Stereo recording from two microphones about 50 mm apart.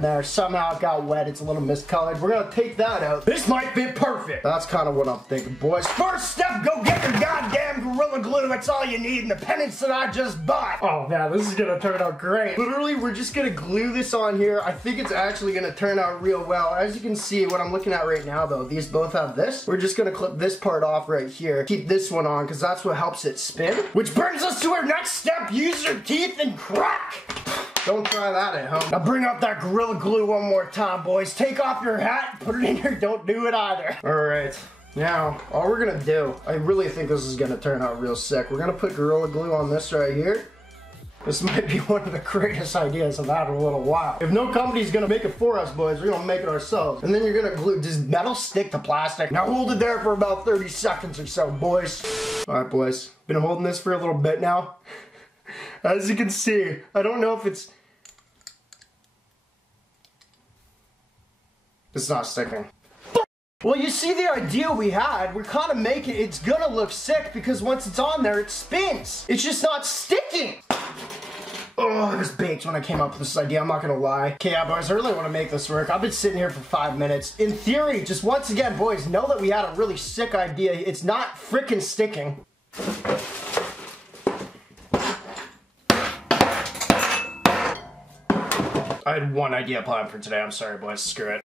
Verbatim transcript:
there somehow it got wet. It's a little miscolored. We're gonna take that out. This might fit perfect. That's kind of what I'm thinking, boys. First step, go get your goddamn Gorilla Glue. That's all you need, and the pennants that I just bought. Oh man, this is gonna turn out great. Literally, we're just gonna glue this on here. I think it's actually gonna turn out real well. As you can see, what I'm looking at right now though, these both have this. We're just gonna clip this part off right here. Keep this one on, because that's what helps it spin. Which brings us to our next step. Use your teeth and crack. Don't try that at home. Now bring up that Gorilla Glue one more time, boys. Take off your hat, put it in here, don't do it either. Alright, now, all we're gonna do, I really think this is gonna turn out real sick. We're gonna put Gorilla Glue on this right here. This might be one of the greatest ideas I've had in a little while. If no company's gonna make it for us, boys, we're gonna make it ourselves. And then you're gonna glue, does metal stick to plastic? Now hold it there for about thirty seconds or so, boys. All right, boys, been holding this for a little bit now. As you can see, I don't know if it's, it's not sticking. Well, you see the idea we had, we're kind of making, it's gonna look sick because once it's on there, it spins. It's just not sticking. Oh, I was baked when I came up with this idea, I'm not gonna lie. Okay, yeah, boys, I really want to make this work. I've been sitting here for five minutes. In theory, just once again, boys, know that we had a really sick idea. It's not frickin' sticking. I had one idea planned for today, I'm sorry, boys, screw it.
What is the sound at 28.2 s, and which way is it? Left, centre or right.
Speech, centre.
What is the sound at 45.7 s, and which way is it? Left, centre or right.
Speech, centre.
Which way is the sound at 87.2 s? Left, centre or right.
Centre.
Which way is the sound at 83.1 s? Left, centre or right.
Centre.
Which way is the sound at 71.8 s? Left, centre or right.
Centre.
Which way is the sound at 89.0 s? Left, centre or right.
Centre.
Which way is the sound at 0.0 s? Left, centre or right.
Centre.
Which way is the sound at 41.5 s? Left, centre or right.
Centre.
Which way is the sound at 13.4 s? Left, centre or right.
Centre.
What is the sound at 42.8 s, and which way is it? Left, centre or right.
Speech, centre.